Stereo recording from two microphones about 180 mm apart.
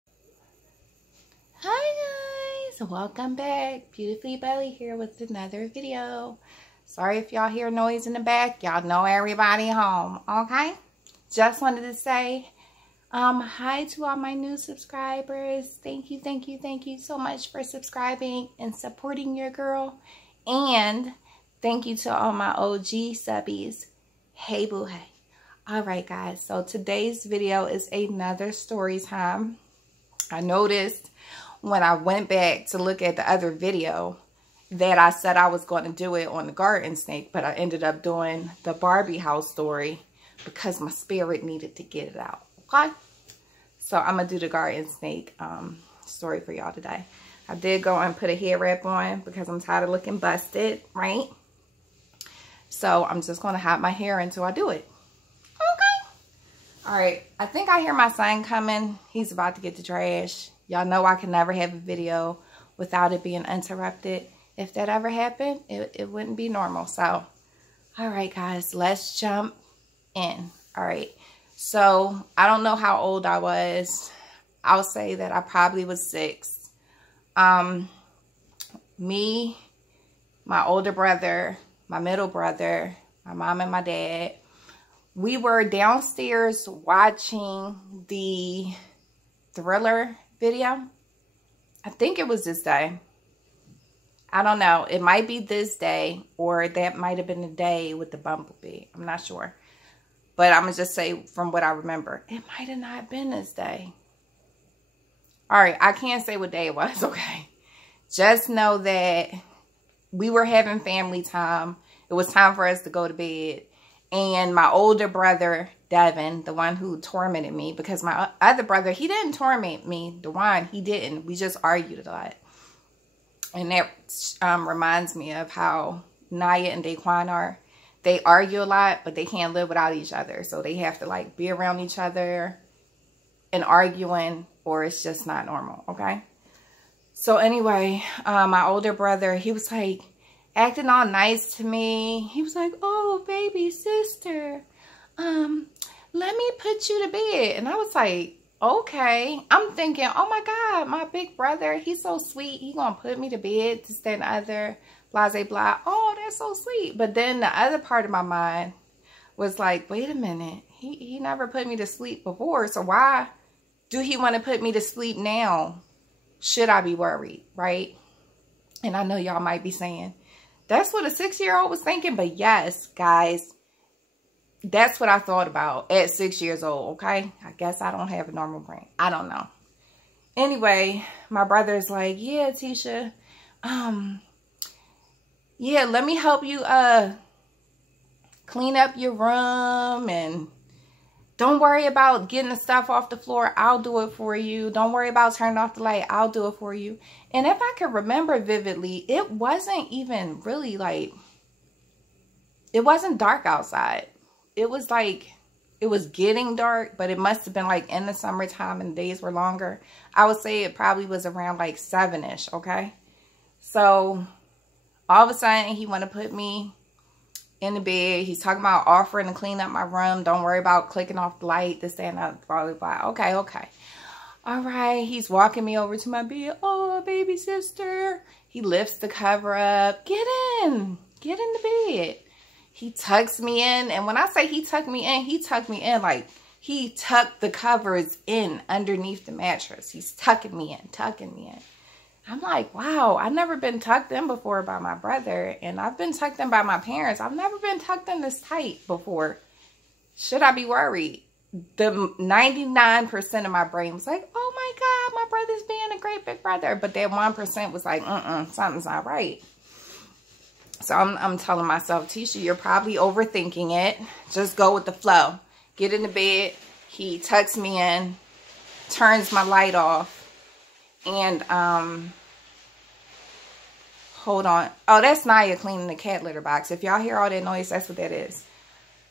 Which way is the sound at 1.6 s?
5° right (ahead or behind).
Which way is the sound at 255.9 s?
5° right (ahead or behind).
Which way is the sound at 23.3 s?
5° right (ahead or behind).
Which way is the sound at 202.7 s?
5° right (ahead or behind).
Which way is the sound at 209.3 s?
5° right (ahead or behind).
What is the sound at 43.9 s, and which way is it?
Speech, 5° right (ahead or behind).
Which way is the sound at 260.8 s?
5° left (ahead or behind).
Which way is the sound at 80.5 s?
10° right (ahead or behind).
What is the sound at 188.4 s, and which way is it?
Speech, 5° right (ahead or behind).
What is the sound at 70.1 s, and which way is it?
Speech, 5° right (ahead or behind).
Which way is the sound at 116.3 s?
Centre (ahead or behind).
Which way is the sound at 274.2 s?
5° right (ahead or behind).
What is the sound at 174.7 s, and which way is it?
A woman's voice, 5° right (ahead or behind).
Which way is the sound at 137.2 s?
10° right (ahead or behind).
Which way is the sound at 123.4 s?
Centre (ahead or behind).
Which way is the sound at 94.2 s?
5° right (ahead or behind).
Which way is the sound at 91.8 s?
5° right (ahead or behind).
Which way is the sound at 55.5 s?
5° right (ahead or behind).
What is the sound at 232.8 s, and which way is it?
A woman's voice, centre (ahead or behind).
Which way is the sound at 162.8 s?
5° right (ahead or behind).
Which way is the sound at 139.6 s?
Centre (ahead or behind).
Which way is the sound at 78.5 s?
5° right (ahead or behind).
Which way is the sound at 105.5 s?
Centre (ahead or behind).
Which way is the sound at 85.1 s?
10° right (ahead or behind).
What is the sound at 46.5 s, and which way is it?
A woman's voice, 5° right (ahead or behind).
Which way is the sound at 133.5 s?
10° right (ahead or behind).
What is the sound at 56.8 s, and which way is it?
A woman's voice, 25° right (ahead or behind).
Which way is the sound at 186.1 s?
5° right (ahead or behind).